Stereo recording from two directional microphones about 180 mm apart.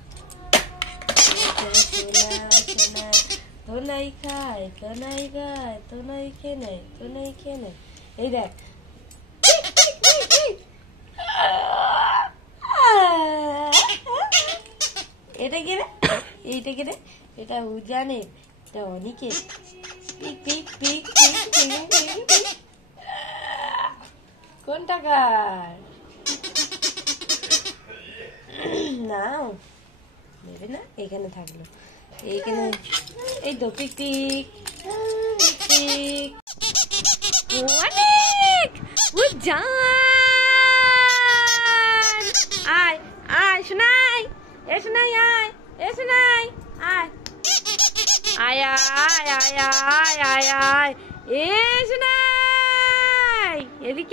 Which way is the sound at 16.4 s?
45° left (ahead or behind).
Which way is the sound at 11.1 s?
35° left (ahead or behind).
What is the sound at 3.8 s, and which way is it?
Speech, 35° left (ahead or behind).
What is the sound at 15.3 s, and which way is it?
Speech, 45° left (ahead or behind).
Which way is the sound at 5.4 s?
30° left (ahead or behind).